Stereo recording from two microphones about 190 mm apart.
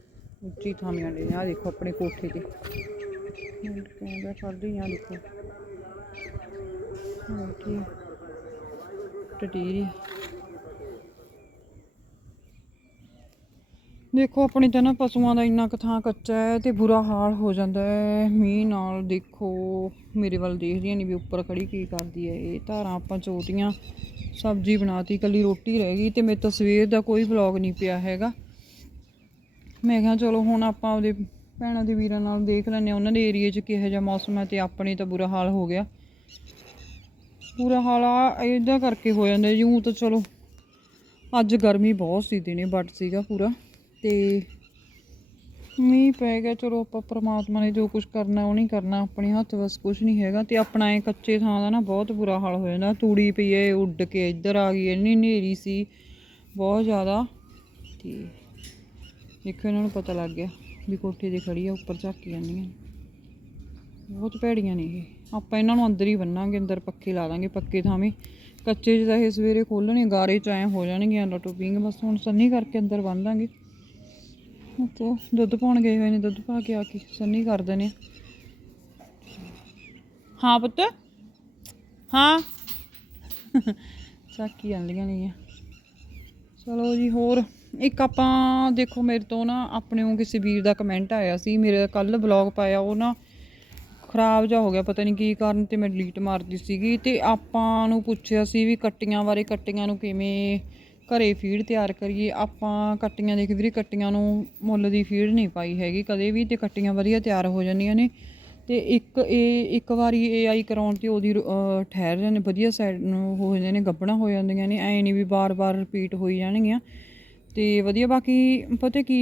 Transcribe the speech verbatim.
ਉੱਚੀ ਥਾਮੀਆਂ ਨੇ। ਆਹ ਦੇਖੋ ਆਪਣੇ ਕੋਠੇ ਤੇ ਕਹਿੰਦਾ ਪੜ੍ਹਦੀ ਆ। ਦੇਖੋ ਕੀ ਟਟੀਰੀ ਦੇਖੋ ਆਪਣੇ ਤਾਂ ਨਾ ਪਸ਼ੂਆਂ ਦਾ ਇੰਨਾ ਕੁ ਥਾਂ ਕੱਚਾ ਹੈ ਅਤੇ ਬੁਰਾ ਹਾਲ ਹੋ ਜਾਂਦਾ ਹੈ ਮੀਂਹ ਨਾਲ। ਦੇਖੋ ਮੇਰੇ ਵੱਲ ਦੇਖਦੀਆਂ ਨਹੀਂ ਵੀ ਉੱਪਰ ਖੜੀ ਕੀ ਕਰਦੀ ਹੈ ਇਹ। ਧਾਰਾਂ ਆਪਾਂ ਚੋਟੀਆਂ, ਸਬਜ਼ੀ ਬਣਾਤੀ, ਇਕੱਲੀ ਰੋਟੀ ਰਹਿ ਗਈ ਅਤੇ ਮੇਰੇ ਤੋਂ ਸਵੇਰ ਦਾ ਕੋਈ ਵਲੌਗ ਨਹੀਂ ਪਿਆ ਹੈਗਾ। ਮੈਂ ਕਿਹਾ ਚਲੋ ਹੁਣ ਆਪਾਂ ਉਹਦੇ ਭੈਣਾਂ ਦੇ ਵੀਰਾਂ ਨਾਲ ਦੇਖ ਲੈਂਦੇ ਹਾਂ ਉਹਨਾਂ ਦੇ ਏਰੀਏ 'ਚ ਕਿਹੋ ਜਿਹਾ ਮੌਸਮ ਹੈ। ਅਤੇ ਆਪਣੇ ਤਾਂ ਬੁਰਾ ਹਾਲ ਹੋ ਗਿਆ, ਬੁਰਾ ਹਾਲ ਆ ਇੱਦਾਂ ਕਰਕੇ ਹੋ ਜਾਂਦਾ ਜੀ। ਊਂ ਤਾਂ ਚਲੋ ਅੱਜ ਗਰਮੀ ਬਹੁਤ ਸੀ, ਦਿਨੇ ਵੱਟ ਸੀਗਾ ਪੂਰਾ ਅਤੇ ਮੀਂਹ ਪੈ ਗਿਆ। ਚਲੋ ਆਪਾਂ ਪਰਮਾਤਮਾ ਨੇ ਜੋ ਕੁਛ ਕਰਨਾ ਉਹ ਨਹੀਂ ਕਰਨਾ, ਆਪਣੇ ਹੱਥ ਬਸ ਕੁਛ ਨਹੀਂ ਹੈਗਾ। ਅਤੇ ਆਪਣਾ ਇਹ ਕੱਚੇ ਥਾਂ ਦਾ ਨਾ ਬਹੁਤ ਬੁਰਾ ਹਾਲ ਹੋ ਜਾਂਦਾ। ਤੂੜੀ ਪਈ ਹੈ ਉੱਡ ਕੇ ਇੱਧਰ ਆ ਗਈ, ਇੰਨੀ ਹਨੇਰੀ ਸੀ ਬਹੁਤ ਜ਼ਿਆਦਾ। ਅਤੇ ਦੇਖੋ ਇਹਨਾਂ ਨੂੰ ਪਤਾ ਲੱਗ ਗਿਆ ਵੀ ਕੋਠੇ 'ਤੇ ਖੜੀ ਆ, ਉੱਪਰ ਝਾਕੀ ਜਾਂਦੀਆਂ, ਬਹੁਤ ਭੈੜੀਆਂ ਨੇ ਇਹ। ਆਪਾਂ ਇਹਨਾਂ ਨੂੰ ਅੰਦਰ ਹੀ ਬੰਨਾਂਗੇ, ਅੰਦਰ ਪੱਖੇ ਲਾ ਦਾਂਗੇ ਪੱਕੇ ਥਾਵੇਂ। ਕੱਚੇ 'ਚ ਤਾਂ ਇਹ ਸਵੇਰੇ ਖੋਲ੍ਹਣੇ, ਗਾਰੇ 'ਚ ਐਂ ਹੋ ਜਾਣਗੀਆਂ ਲਟੋ ਪਿੰਗ। ਬਸ ਹੁਣ ਸੰਨੀ ਕਰਕੇ ਅੰਦਰ ਬੰਨ ਦਾਂਗੇ। ਉੱਤੋਂ ਦੁੱਧ ਪਾਉਣ ਗਏ ਹੋਏ ਨੇ, ਦੁੱਧ ਪਾ ਕੇ ਆ ਕੇ ਸੰਨੀ ਕਰ ਦੇਣੇ। ਹਾਂ ਪੁੱਤ, ਹਾਂ ਝਾਕੀ ਜਾਂਦੀਆਂ ਨੇ। ਚਲੋ ਜੀ ਹੋਰ ਇੱਕ ਆਪਾਂ ਦੇਖੋ ਮੇਰੇ ਤੋਂ ਨਾ ਆਪਣੇ ਉਹ ਕਿਸੇ ਵੀਰ ਦਾ ਕਮੈਂਟ ਆਇਆ ਸੀ। ਮੇਰੇ ਕੱਲ੍ਹ ਵਲੌਗ ਪਾਇਆ ਉਹ ਨਾ ਖ਼ਰਾਬ ਜਿਹਾ ਹੋ ਗਿਆ, ਪਤਾ ਨਹੀਂ ਕੀ ਕਾਰਨ, ਅਤੇ ਮੈਂ ਡਿਲੀਟ ਮਾਰਦੀ ਸੀਗੀ। ਅਤੇ ਆਪਾਂ ਨੂੰ ਪੁੱਛਿਆ ਸੀ ਵੀ ਕੱਟੀਆਂ ਬਾਰੇ, ਕੱਟੀਆਂ ਨੂੰ ਕਿਵੇਂ ਘਰੇ ਫੀਡ ਤਿਆਰ ਕਰੀਏ। ਆਪਾਂ ਕੱਟੀਆਂ ਦੇਖ ਵੀਰੇ, ਕੱਟੀਆਂ ਨੂੰ ਮੁੱਲ ਦੀ ਫੀਡ ਨਹੀਂ ਪਾਈ ਹੈਗੀ ਕਦੇ ਵੀ, ਅਤੇ ਕੱਟੀਆਂ ਵਧੀਆ ਤਿਆਰ ਹੋ ਜਾਂਦੀਆਂ ਨੇ। ਅਤੇ ਇੱਕ ਇਹ ਇੱਕ ਵਾਰੀ ਏ ਆਈ ਕਰਾਉਣ 'ਤੇ ਉਹਦੀ ਠਹਿਰ ਜਾਂਦੇ ਵਧੀਆ ਸਾਈਡ ਨੂੰ ਹੋ ਜਾਂਦੇ ਨੇ, ਗੱਭਣਾ ਹੋ ਜਾਂਦੀਆਂ ਨੇ। ਐਂ ਨਹੀਂ ਵੀ ਬਾਰ ਬਾਰ ਰਿਪੀਟ ਹੋਈ ਜਾਣਗੀਆਂ ਅਤੇ ਵਧੀਆ। ਬਾਕੀ ਪਤਾ ਕੀ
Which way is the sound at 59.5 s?
Centre (ahead or behind).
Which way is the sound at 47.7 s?
15° left (ahead or behind).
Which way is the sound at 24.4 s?
Centre (ahead or behind).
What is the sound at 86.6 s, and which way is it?
Speech, centre (ahead or behind).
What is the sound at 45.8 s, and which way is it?
Speech, 10° left (ahead or behind).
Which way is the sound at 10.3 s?
65° left (ahead or behind).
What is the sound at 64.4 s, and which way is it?
Speech, 5° left (ahead or behind).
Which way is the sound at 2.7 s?
55° left (ahead or behind).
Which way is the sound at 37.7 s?
5° left (ahead or behind).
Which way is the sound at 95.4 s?
Centre (ahead or behind).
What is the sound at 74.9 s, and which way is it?
Speech, 15° left (ahead or behind).